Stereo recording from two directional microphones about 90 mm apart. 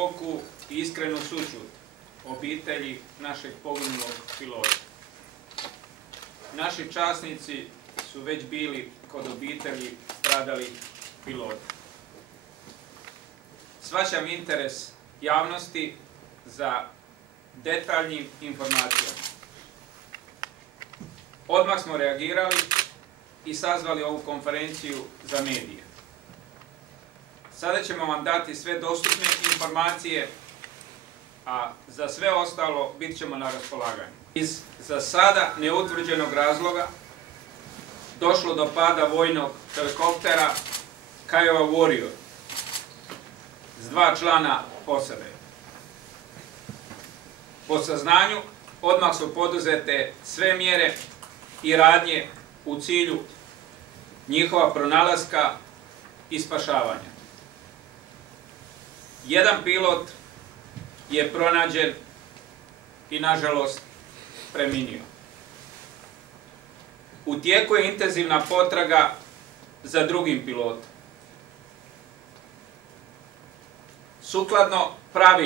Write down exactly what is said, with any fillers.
duboku i iskrenu sućut obitelji našeg poginulog pilota. Naši časnici su već bili kod obitelji stradalih pilota. Shvaćam interes javnosti za detaljnim informacijama. Odmah smo reagirali i sazvali ovu konferenciju za medije. Sada ćemo vam dati sve dostupne informacije, a za sve ostalo bit ćemo na raspolaganju. Iz za sada neutvrđenog razloga došlo do pada vojnog helikoptera Kiowa Warrior s dva člana posade. Po saznanju odmah su poduzete sve mjere i radnje u cilju njihova pronalaska i spašavanja. Jedan pilot je pronađen i nažalost preminio. U tijeku je intenzivna potraga za drugim pilotom. Sukladno pravilima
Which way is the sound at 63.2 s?
5° right (ahead or behind).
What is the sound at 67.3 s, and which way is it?
A man's voice, 5° right (ahead or behind).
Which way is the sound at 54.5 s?
Centre (ahead or behind).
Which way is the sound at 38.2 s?
Centre (ahead or behind).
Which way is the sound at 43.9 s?
Centre (ahead or behind).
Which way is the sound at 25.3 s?
65° left (ahead or behind).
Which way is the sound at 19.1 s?
70° left (ahead or behind).